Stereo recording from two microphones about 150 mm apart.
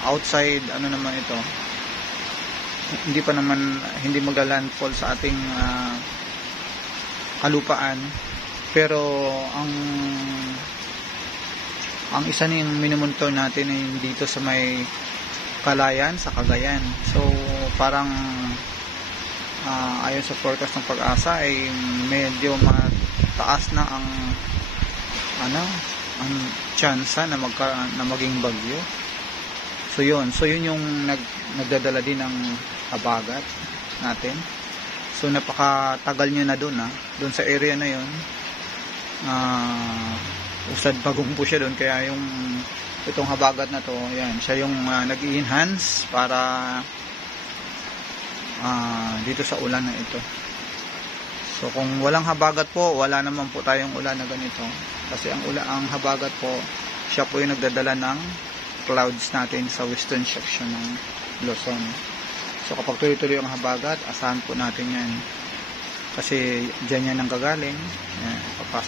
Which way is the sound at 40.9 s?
10° right (ahead or behind).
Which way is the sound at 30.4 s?
15° right (ahead or behind).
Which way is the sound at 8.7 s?
15° right (ahead or behind).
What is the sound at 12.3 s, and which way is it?
Speech, 30° right (ahead or behind).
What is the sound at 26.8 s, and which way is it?
Speech, 15° right (ahead or behind).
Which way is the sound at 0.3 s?
20° right (ahead or behind).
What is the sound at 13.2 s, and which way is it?
Speech, 20° right (ahead or behind).